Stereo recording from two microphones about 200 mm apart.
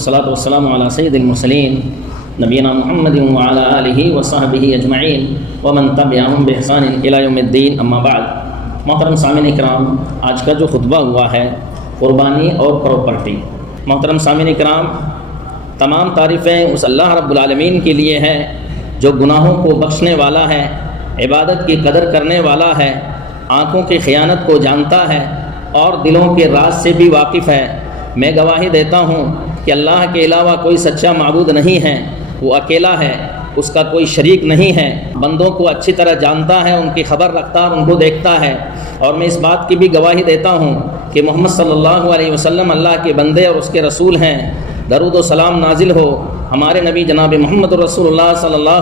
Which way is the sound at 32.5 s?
40° right (ahead or behind).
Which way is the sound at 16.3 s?
40° right (ahead or behind).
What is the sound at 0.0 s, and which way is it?
A man's voice, 40° right (ahead or behind).